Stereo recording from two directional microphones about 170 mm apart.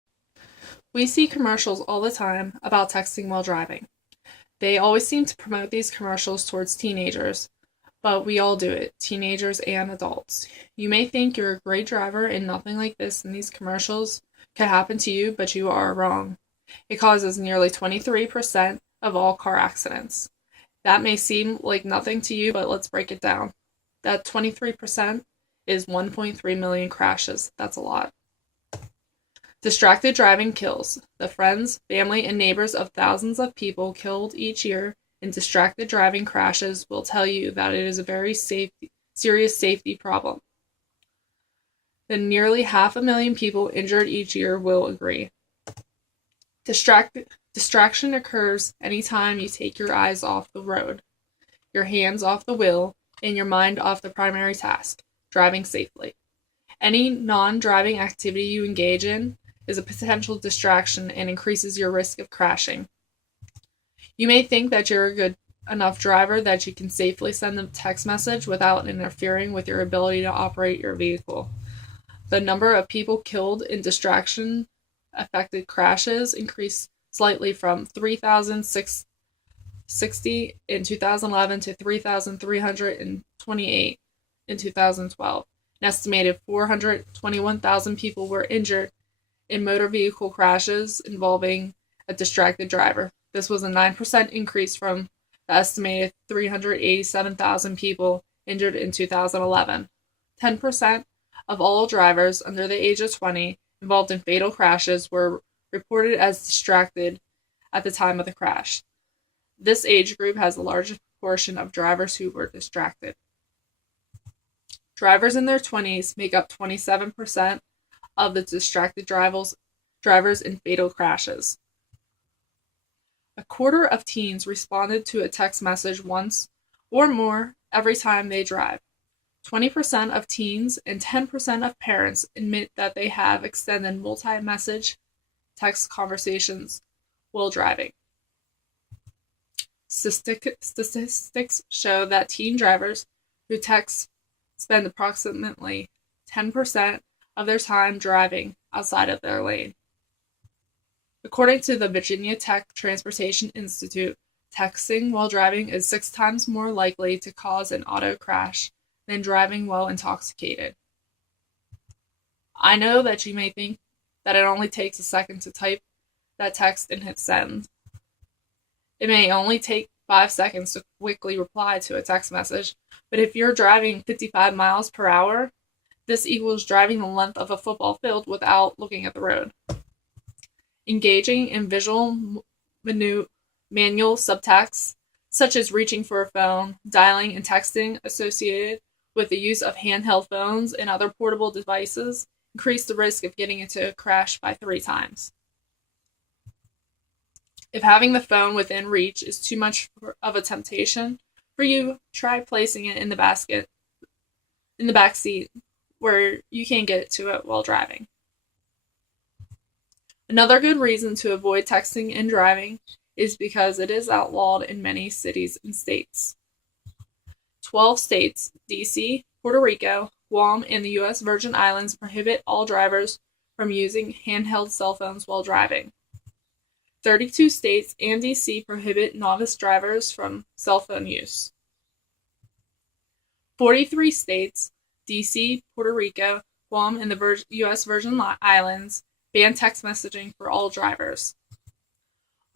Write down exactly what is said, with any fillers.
We see commercials all the time about texting while driving. They always seem to promote these commercials towards teenagers, but we all do it, teenagers and adults. You may think you're a great driver and nothing like this in these commercials could happen to you, but you are wrong. It causes nearly twenty-three percent of all car accidents. That may seem like nothing to you, but let's break it down. That twenty-three percent is one point three million crashes. That's a lot. Distracted driving kills. The friends, family, and neighbors of thousands of people killed each year in distracted driving crashes will tell you that it is a very safety, serious safety problem. The nearly half a million people injured each year will agree. Distract, distraction occurs anytime you take your eyes off the road, your hands off the wheel, and your mind off the primary task, driving safely. Any non-driving activity you engage in is a potential distraction and increases your risk of crashing. You may think that you're a good enough driver that you can safely send a text message without interfering with your ability to operate your vehicle. The number of people killed in distraction-affected crashes increased slightly from three thousand sixty in two thousand eleven to three thousand three hundred twenty-eight in two thousand twelve. An estimated four hundred twenty-one thousand people were injured in motor vehicle crashes involving a distracted driver. This was a nine percent increase from the estimated three hundred eighty-seven thousand people injured in two thousand eleven. ten percent of all drivers under the age of twenty involved in fatal crashes were reported as distracted at the time of the crash. This age group has the largest proportion of drivers who were distracted. Drivers in their twenties make up twenty-seven percent of the distracted drivers, drivers in fatal crashes. A quarter of teens responded to a text message once or more every time they drive. twenty percent of teens and ten percent of parents admit that they have extended multi-message text conversations while driving. Statistics show that teen drivers who text spend approximately ten percent of their time driving outside of their lane. According to the Virginia Tech Transportation Institute, texting while driving is six times more likely to cause an auto crash than driving while intoxicated. I know that you may think that it only takes a second to type that text and hit send. It may only take five seconds to quickly reply to a text message, but if you're driving fifty-five miles per hour, this equals driving the length of a football field without looking at the road. Engaging in visual manu- manual subtasks, such as reaching for a phone, dialing, and texting associated with the use of handheld phones and other portable devices, increase the risk of getting into a crash by three times. If having the phone within reach is too much of a temptation for you, try placing it in the basket, in the back seat, where you can't get to it while driving. Another good reason to avoid texting and driving is because it is outlawed in many cities and states. Twelve states, D C, Puerto Rico, Guam, and the U S Virgin Islands prohibit all drivers from using handheld cell phones while driving. thirty-two states and D C prohibit novice drivers from cell phone use. forty-three states, D C, Puerto Rico, Guam, and the Vir- U S Virgin Islands ban text messaging for all drivers.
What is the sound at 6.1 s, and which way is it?
Speech, 10° left (ahead or behind).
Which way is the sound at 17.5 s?
15° left (ahead or behind).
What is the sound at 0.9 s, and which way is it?
Speech, 10° left (ahead or behind).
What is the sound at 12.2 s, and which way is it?
Speech, 45° left (ahead or behind).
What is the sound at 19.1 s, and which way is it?
Speech, 15° left (ahead or behind).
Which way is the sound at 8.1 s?
15° left (ahead or behind).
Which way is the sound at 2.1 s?
35° left (ahead or behind).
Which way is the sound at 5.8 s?
35° left (ahead or behind).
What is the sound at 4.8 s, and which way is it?
Speech, 50° left (ahead or behind).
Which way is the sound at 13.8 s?
10° left (ahead or behind).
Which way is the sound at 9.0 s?
50° left (ahead or behind).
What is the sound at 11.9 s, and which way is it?
Speech, 35° left (ahead or behind).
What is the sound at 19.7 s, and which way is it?
Speech, 35° left (ahead or behind).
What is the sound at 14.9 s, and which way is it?
Speech, 15° left (ahead or behind).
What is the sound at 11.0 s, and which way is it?
Speech, 15° left (ahead or behind).